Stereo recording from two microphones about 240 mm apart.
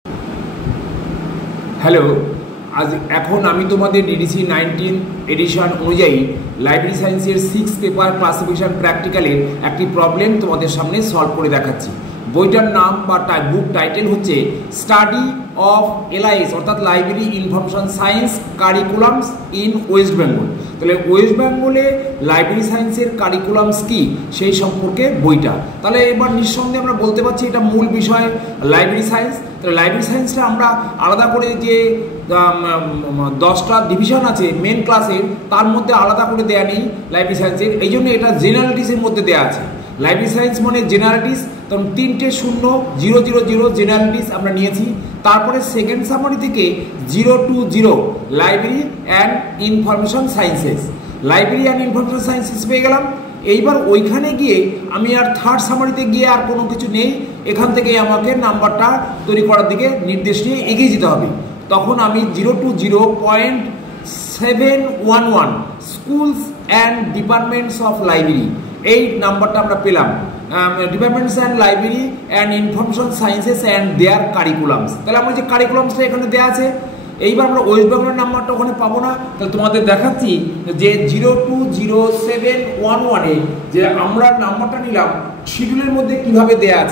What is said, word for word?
Hello, আজ এখন আমি তোমাদের ডিডিসি নাইনটিন এডিশন অনুযায়ী লাইব্রেরি সায়েন্সের সিক্স পেপার ক্লাসিফিকেশন প্র্যাকটিক্যালের একটি প্রবলেম তোমাদের সামনে সলভ করে দেখাচ্ছি। বইটার নাম বা বুক টাইটেল হচ্ছে স্টাডি অফ এলআইএস অর্থাৎ library information science কারিকুলামস in West Bengal. তাহলে ওয়েস্ট বেঙ্গলে লাইব্রেরি সায়েন্সের কারিকুলামস কি সেই সম্পর্কে বইটা। তাহলে এবার নিঃসন্দেহে আমরা বলতে পারছি এটা মূল বিষয় লাইব্রেরি সায়েন্স। তাহলে লাইব্রেরি সায়েন্সটা আমরা আলাদা করে যে দশটা ডিভিশন আছে মেন ক্লাসের তার মধ্যে আলাদা করে দেয়া নেই লাইব্রেরি সায়েন্সের, এই জন্য এটা জেনারেলিটিসের মধ্যে দেওয়া আছে। লাইব্রেরি সায়েন্স মানে জেনারেলিটিস, তখন তিনটে শূন্য জিরো জিরো জিরো জেনারেলিটিস আমরা নিয়েছি। তারপরে সেকেন্ড সামারি থেকে zero two zero library and information sciences, library and information sciences পেয়ে গেলাম। এইবার ওইখানে গিয়ে আমি আর থার্ড সামারিতে গিয়ে আর কোনো কিছু নেই, এখান থেকে আমাকে নাম্বারটা তৈরি করার দিকে নির্দেশ নিয়ে এগিয়ে যেতে হবে। তখন আমি zero two zero point seven one one schools and departments of library, এই নাম্বারটা আমরা পেলাম। Departments and library and information sciences and দেয়ার কারিকুলামস, তাহলে আমার যে কারিকুলামসটা এখানে দেওয়া আছে। এইবার আমরা ওয়েস্ট বেঙ্গলের নাম্বারটা ওখানে পাবো না, তাহলে তোমাদের দেখাচ্ছি যে zero two zero seven one ওয়ানে যে আমরা নাম্বারটা নিলাম শিডিউলের মধ্যে কীভাবে দেওয়া আছে।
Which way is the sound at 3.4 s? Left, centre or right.
Centre.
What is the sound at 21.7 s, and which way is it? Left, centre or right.
A man's voice, centre.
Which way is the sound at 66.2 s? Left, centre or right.
Centre.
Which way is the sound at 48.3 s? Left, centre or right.
Centre.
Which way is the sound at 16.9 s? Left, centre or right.
Centre.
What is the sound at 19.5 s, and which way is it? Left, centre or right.
A man's voice, centre.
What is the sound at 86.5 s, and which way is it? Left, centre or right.
A woman's voice, centre.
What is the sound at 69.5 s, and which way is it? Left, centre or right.
A woman's voice, centre.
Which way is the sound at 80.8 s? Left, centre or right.
Centre.